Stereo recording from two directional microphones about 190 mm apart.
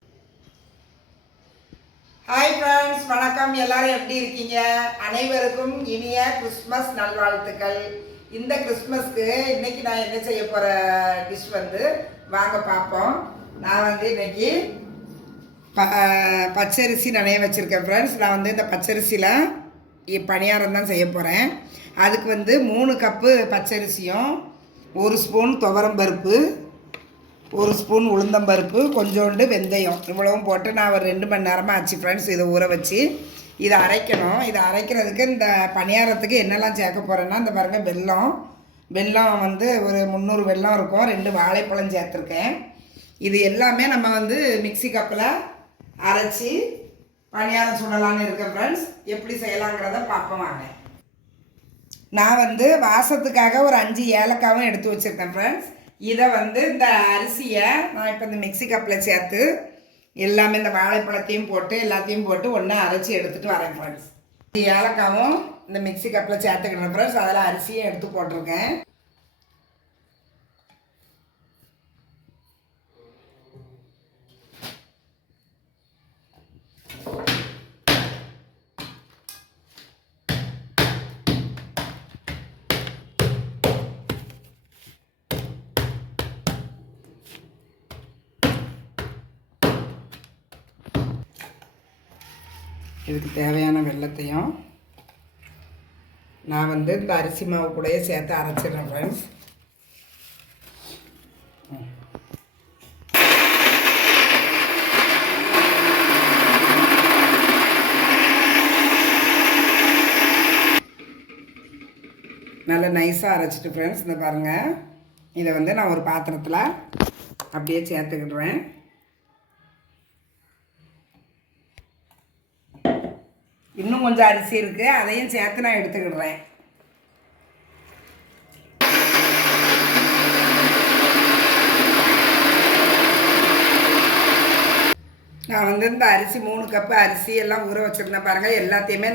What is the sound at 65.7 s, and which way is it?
A woman's voice, 75° right (ahead or behind).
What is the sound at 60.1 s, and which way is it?
Speech, 45° right (ahead or behind).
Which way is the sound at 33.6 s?
75° right (ahead or behind).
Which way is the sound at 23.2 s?
65° right (ahead or behind).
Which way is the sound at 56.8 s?
55° right (ahead or behind).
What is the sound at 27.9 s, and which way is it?
Speech, 40° right (ahead or behind).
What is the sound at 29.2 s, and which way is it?
A woman's voice, 55° right (ahead or behind).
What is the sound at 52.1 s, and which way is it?
A woman's voice, 45° right (ahead or behind).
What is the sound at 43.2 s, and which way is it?
Speech, 80° right.